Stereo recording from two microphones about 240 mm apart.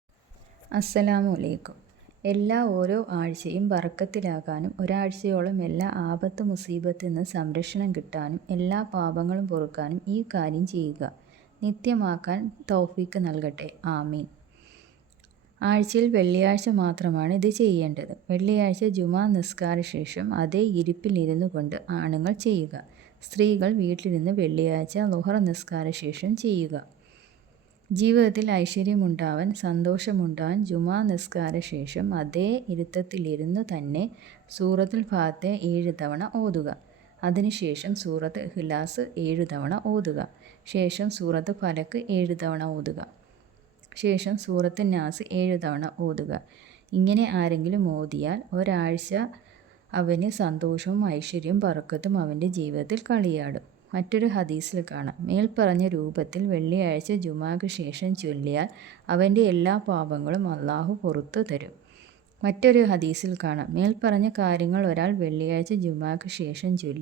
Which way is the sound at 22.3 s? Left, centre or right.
Right.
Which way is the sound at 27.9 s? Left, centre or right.
Right.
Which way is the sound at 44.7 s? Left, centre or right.
Right.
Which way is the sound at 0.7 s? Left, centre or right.
Right.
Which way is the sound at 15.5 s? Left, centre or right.
Right.